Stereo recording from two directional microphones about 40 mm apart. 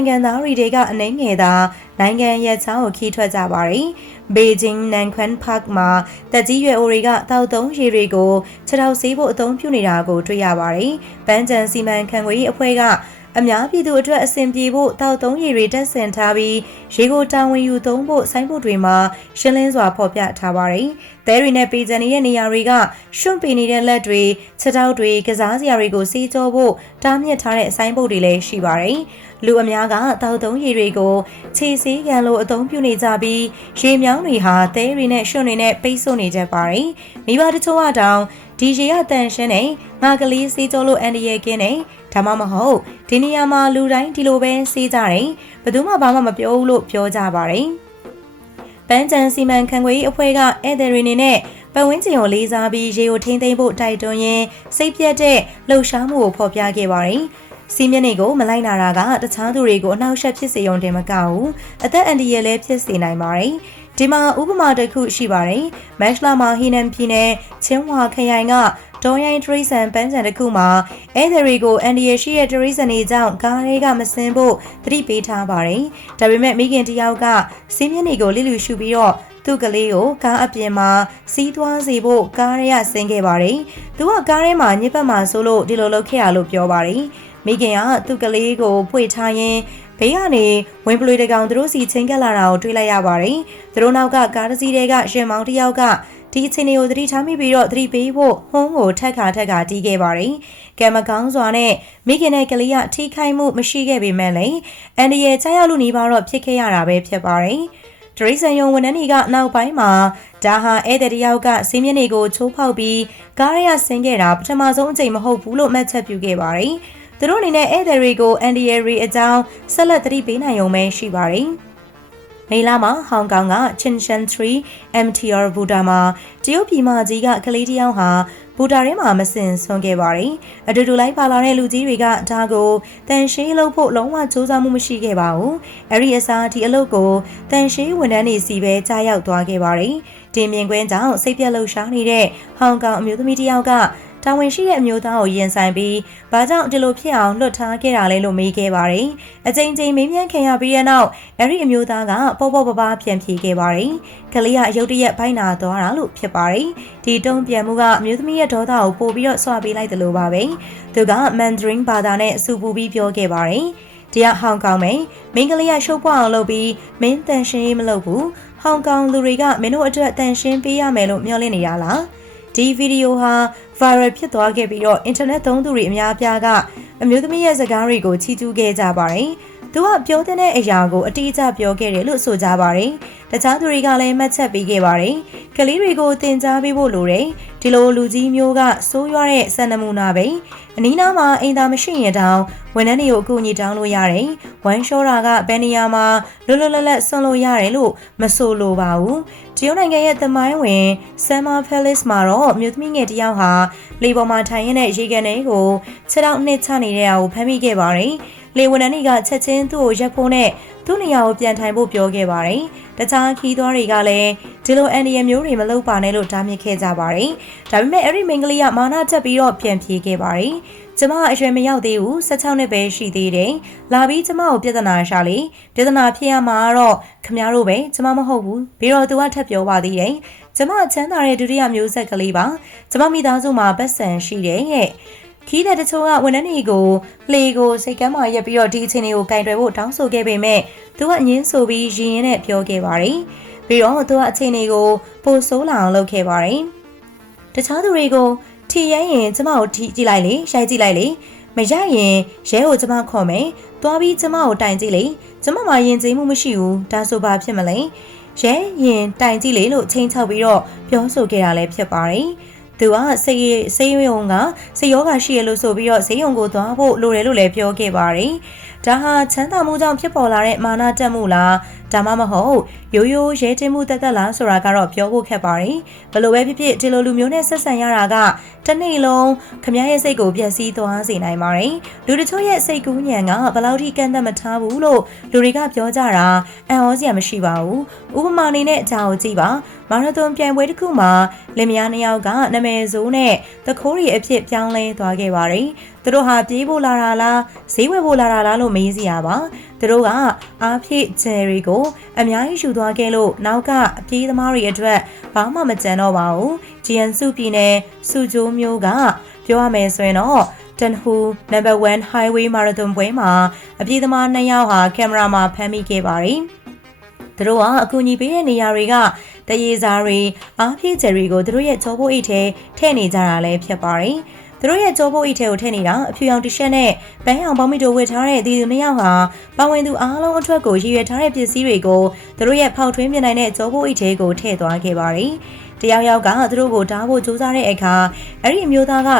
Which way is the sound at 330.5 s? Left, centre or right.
Left.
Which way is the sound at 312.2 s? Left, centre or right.
Left.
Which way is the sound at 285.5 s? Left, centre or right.
Left.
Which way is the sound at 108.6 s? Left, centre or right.
Left.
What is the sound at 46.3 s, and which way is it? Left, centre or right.
Speech, left.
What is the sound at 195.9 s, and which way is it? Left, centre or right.
A woman's voice, left.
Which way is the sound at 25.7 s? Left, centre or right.
Left.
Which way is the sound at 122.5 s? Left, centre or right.
Left.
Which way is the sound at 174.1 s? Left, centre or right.
Left.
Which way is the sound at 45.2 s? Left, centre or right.
Left.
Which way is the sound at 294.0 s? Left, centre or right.
Left.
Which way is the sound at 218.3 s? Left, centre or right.
Left.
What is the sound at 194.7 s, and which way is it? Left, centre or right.
Speech, left.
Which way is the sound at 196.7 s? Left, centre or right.
Left.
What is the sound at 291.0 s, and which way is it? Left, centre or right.
A woman's voice, left.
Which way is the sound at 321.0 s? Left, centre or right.
Left.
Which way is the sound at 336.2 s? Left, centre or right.
Left.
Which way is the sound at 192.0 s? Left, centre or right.
Left.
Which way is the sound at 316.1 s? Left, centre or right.
Left.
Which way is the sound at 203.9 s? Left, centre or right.
Left.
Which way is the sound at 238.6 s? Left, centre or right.
Left.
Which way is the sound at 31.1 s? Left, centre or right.
Left.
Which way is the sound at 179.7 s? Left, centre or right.
Left.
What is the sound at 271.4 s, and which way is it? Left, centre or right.
A woman's voice, left.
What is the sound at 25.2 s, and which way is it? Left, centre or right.
A woman's voice, left.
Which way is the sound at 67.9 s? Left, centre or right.
Left.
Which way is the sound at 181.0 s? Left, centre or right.
Left.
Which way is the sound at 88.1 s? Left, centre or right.
Left.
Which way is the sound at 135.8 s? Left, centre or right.
Left.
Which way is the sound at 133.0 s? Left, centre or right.
Left.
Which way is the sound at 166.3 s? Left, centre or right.
Left.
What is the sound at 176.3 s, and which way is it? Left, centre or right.
A woman's voice, left.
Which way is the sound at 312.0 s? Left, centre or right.
Left.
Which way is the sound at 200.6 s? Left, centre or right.
Left.